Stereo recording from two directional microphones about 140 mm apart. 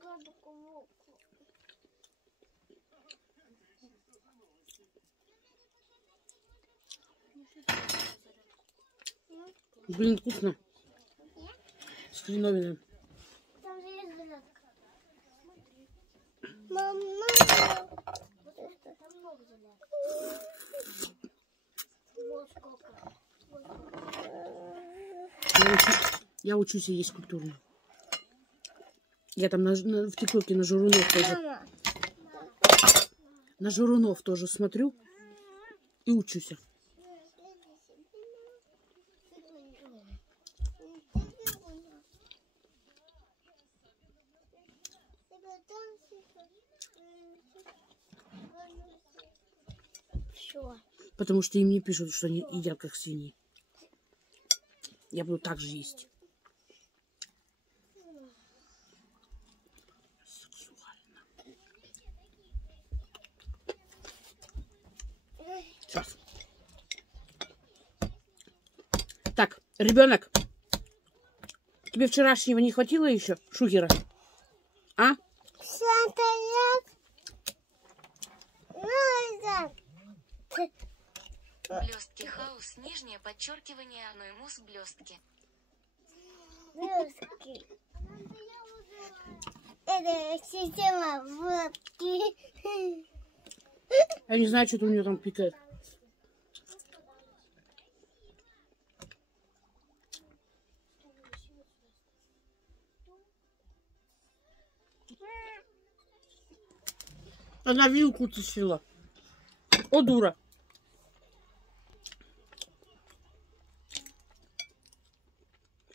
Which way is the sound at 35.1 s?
5° left (ahead or behind).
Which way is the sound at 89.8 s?
15° right (ahead or behind).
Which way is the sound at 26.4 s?
30° left (ahead or behind).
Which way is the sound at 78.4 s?
15° right (ahead or behind).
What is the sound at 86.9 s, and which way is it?
A child's voice, 20° right (ahead or behind).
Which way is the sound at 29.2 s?
20° left (ahead or behind).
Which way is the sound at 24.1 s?
15° right (ahead or behind).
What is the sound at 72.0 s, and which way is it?
Speech, 25° left (ahead or behind).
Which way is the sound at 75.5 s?
10° right (ahead or behind).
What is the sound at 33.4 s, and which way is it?
Speech, 30° left (ahead or behind).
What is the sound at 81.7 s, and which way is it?
Speech, 85° right.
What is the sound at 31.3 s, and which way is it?
Coin, 5° right (ahead or behind).